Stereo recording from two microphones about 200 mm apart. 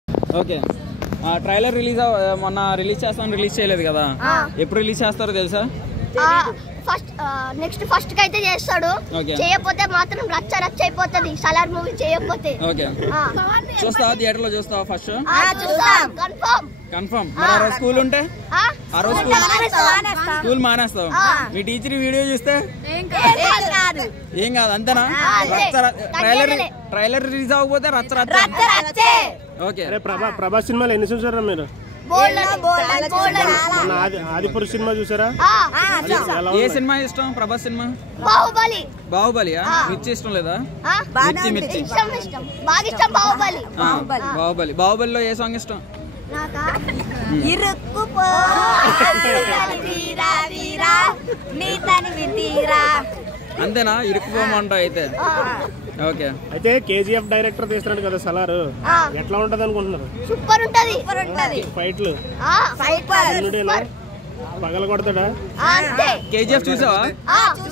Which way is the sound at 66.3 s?
45° left (ahead or behind).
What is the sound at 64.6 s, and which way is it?
Speech, 35° right (ahead or behind).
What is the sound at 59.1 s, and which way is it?
Speech, 30° right (ahead or behind).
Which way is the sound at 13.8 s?
45° left (ahead or behind).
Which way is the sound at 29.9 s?
25° right (ahead or behind).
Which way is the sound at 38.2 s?
Centre (ahead or behind).